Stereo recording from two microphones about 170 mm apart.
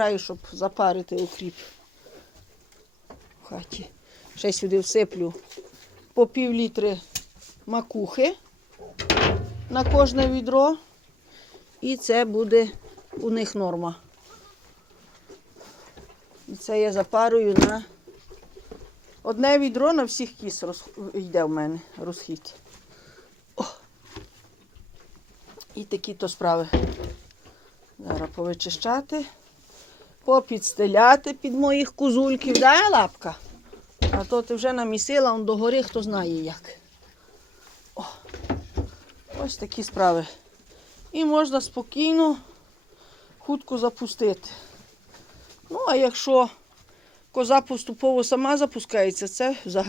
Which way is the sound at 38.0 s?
10° left (ahead or behind).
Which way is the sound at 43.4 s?
15° left (ahead or behind).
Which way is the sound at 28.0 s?
15° left (ahead or behind).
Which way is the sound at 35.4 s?
30° left (ahead or behind).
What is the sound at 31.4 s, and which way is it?
Speech, 20° right (ahead or behind).